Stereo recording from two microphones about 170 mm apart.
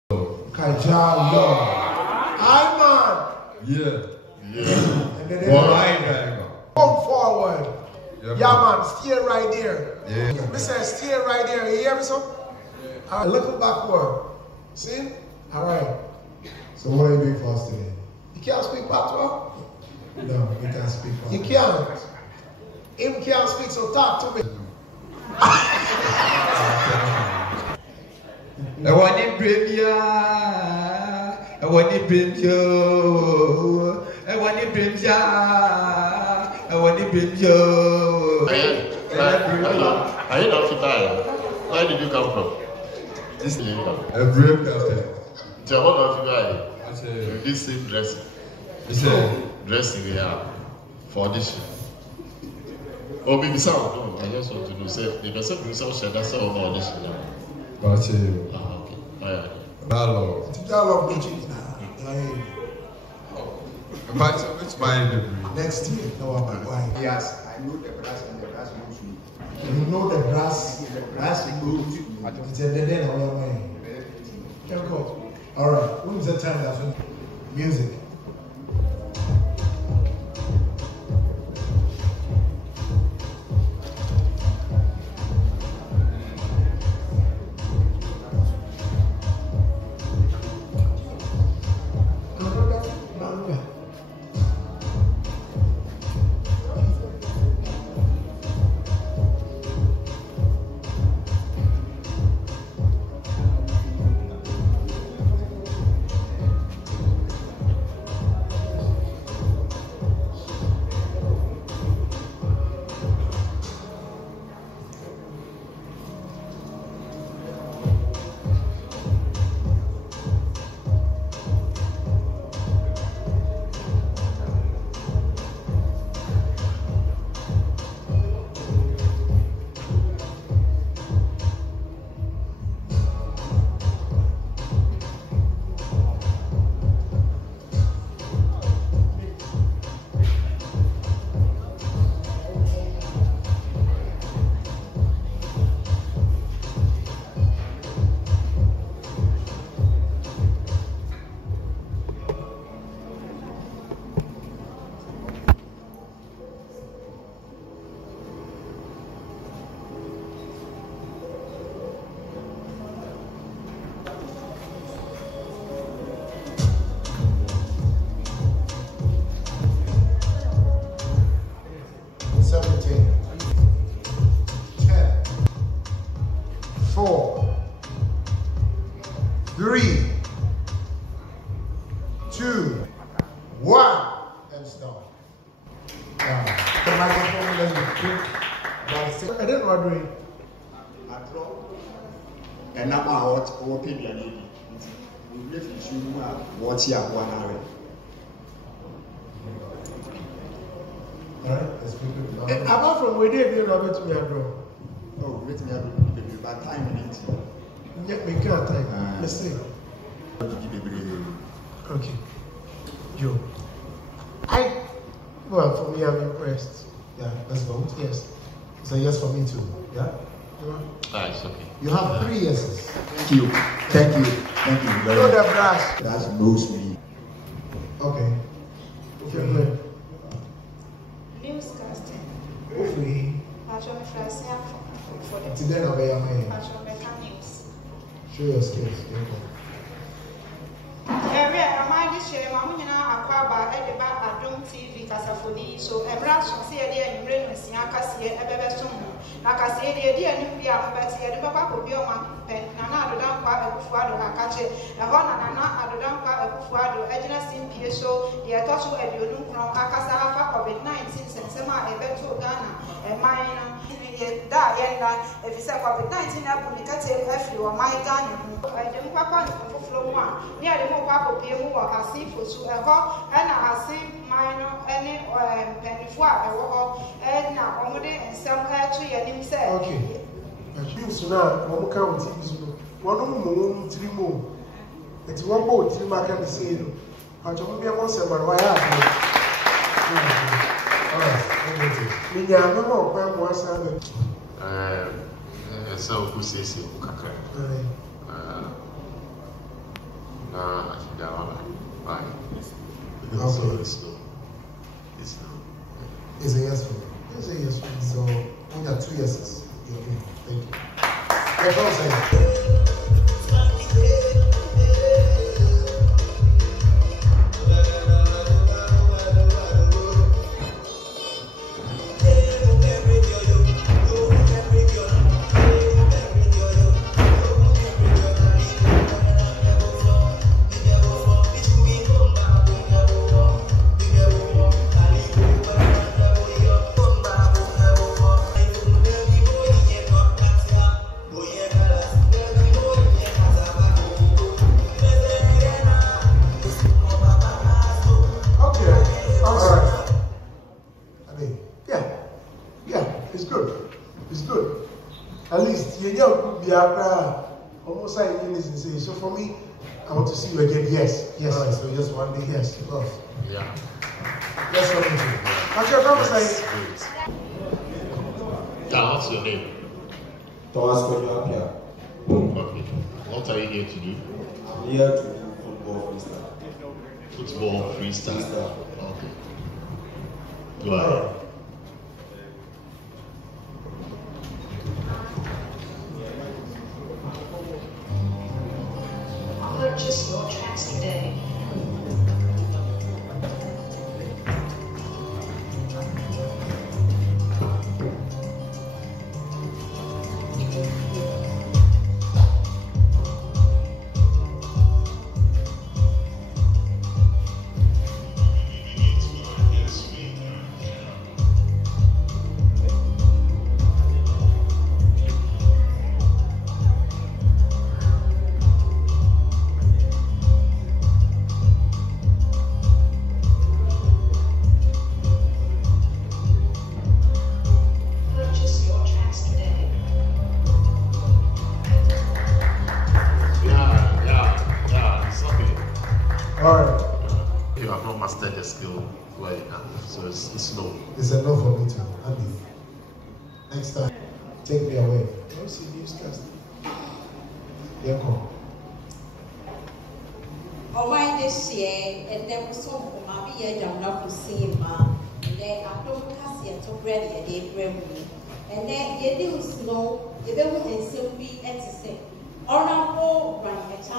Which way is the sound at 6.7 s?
Centre (ahead or behind).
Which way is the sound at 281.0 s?
15° left (ahead or behind).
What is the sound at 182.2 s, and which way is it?
Music, centre (ahead or behind).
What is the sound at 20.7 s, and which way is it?
Speech, 60° left (ahead or behind).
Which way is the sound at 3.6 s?
55° left (ahead or behind).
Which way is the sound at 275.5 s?
55° left (ahead or behind).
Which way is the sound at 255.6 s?
50° left (ahead or behind).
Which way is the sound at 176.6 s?
Centre (ahead or behind).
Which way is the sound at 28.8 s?
60° left (ahead or behind).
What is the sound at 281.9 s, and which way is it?
A man's voice, 15° left (ahead or behind).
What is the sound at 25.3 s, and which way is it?
Snicker, centre (ahead or behind).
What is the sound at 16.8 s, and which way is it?
Speech, 55° left (ahead or behind).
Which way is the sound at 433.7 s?
50° left (ahead or behind).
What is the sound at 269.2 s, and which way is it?
A woman's voice, 55° left (ahead or behind).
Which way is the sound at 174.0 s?
55° left (ahead or behind).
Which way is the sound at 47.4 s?
60° left (ahead or behind).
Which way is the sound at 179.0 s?
Centre (ahead or behind).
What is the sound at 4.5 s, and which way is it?
Gasp, 55° left (ahead or behind).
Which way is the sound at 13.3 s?
60° left (ahead or behind).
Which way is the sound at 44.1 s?
55° left (ahead or behind).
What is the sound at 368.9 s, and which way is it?
A man's voice, 55° left (ahead or behind).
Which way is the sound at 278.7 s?
50° left (ahead or behind).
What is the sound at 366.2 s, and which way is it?
A man's voice, 20° left (ahead or behind).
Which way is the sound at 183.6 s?
55° left (ahead or behind).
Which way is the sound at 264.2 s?
15° left (ahead or behind).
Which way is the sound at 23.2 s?
60° left (ahead or behind).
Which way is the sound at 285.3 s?
15° left (ahead or behind).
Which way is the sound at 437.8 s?
20° left (ahead or behind).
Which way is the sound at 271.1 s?
55° left (ahead or behind).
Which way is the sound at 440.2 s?
20° left (ahead or behind).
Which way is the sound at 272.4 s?
50° left (ahead or behind).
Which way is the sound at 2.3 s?
60° left (ahead or behind).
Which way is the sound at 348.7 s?
20° left (ahead or behind).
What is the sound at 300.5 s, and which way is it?
Speech, 20° left (ahead or behind).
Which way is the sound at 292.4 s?
15° left (ahead or behind).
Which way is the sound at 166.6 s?
Centre (ahead or behind).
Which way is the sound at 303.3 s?
20° left (ahead or behind).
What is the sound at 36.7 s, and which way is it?
Mantra, 60° left (ahead or behind).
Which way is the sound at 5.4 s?
55° left (ahead or behind).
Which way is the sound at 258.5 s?
50° left (ahead or behind).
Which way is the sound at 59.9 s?
Centre (ahead or behind).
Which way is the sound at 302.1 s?
20° left (ahead or behind).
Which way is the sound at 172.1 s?
Centre (ahead or behind).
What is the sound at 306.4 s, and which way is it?
A man's voice, 20° left (ahead or behind).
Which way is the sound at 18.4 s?
55° left (ahead or behind).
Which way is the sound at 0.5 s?
60° left (ahead or behind).